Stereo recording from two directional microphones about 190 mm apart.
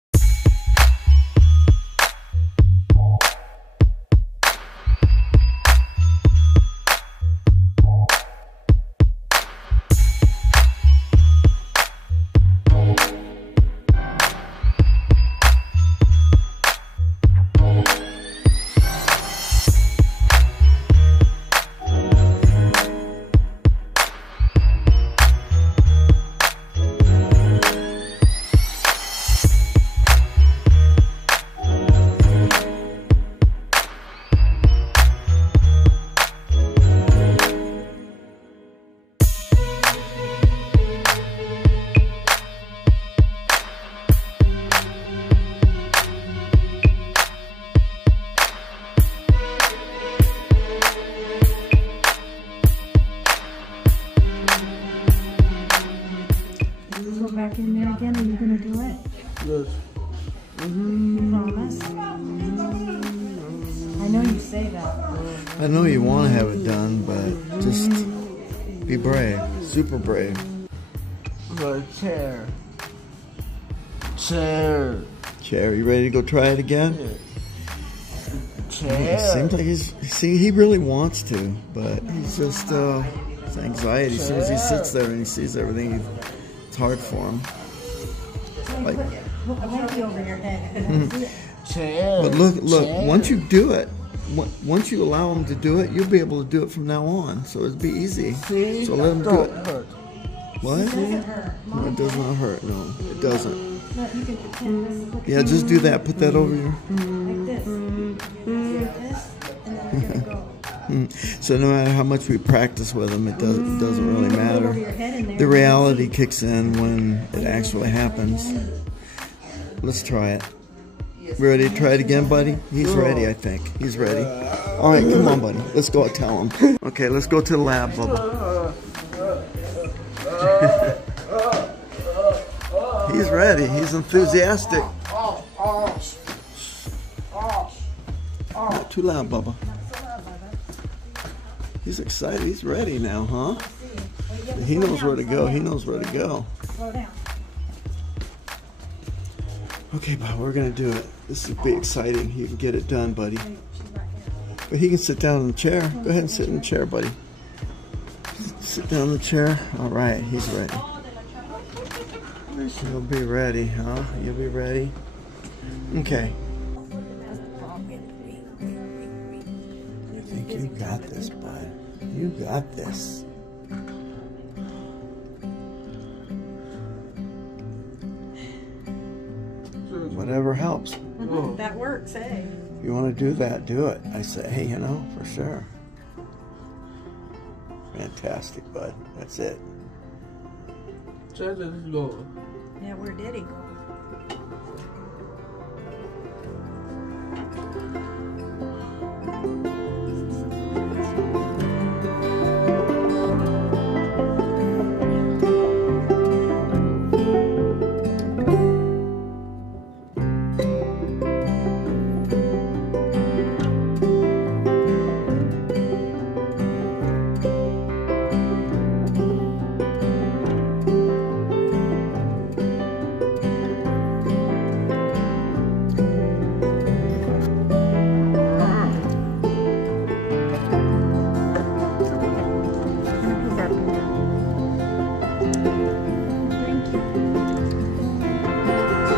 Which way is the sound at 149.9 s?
35° left (ahead or behind).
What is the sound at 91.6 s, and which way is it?
Speech, centre (ahead or behind).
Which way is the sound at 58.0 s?
10° right (ahead or behind).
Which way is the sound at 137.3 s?
5° right (ahead or behind).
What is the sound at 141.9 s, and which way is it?
Speech, 30° left (ahead or behind).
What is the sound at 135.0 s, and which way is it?
Music, centre (ahead or behind).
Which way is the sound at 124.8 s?
40° left (ahead or behind).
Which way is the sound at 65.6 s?
45° left (ahead or behind).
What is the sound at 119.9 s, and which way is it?
Speech, 50° left (ahead or behind).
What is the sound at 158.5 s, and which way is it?
Speech, 25° left (ahead or behind).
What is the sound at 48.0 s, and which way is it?
Music, centre (ahead or behind).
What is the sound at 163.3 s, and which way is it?
Speech, 20° left (ahead or behind).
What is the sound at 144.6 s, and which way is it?
Speech, 35° left (ahead or behind).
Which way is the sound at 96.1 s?
55° left (ahead or behind).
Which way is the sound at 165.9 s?
25° left (ahead or behind).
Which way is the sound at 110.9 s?
50° left (ahead or behind).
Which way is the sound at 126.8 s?
10° left (ahead or behind).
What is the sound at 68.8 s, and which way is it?
Speech, 45° left (ahead or behind).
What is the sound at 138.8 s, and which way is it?
Speech, 35° left (ahead or behind).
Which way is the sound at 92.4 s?
50° left (ahead or behind).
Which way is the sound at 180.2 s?
25° right (ahead or behind).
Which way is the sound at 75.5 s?
40° left (ahead or behind).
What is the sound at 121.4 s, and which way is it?
Speech, 50° left (ahead or behind).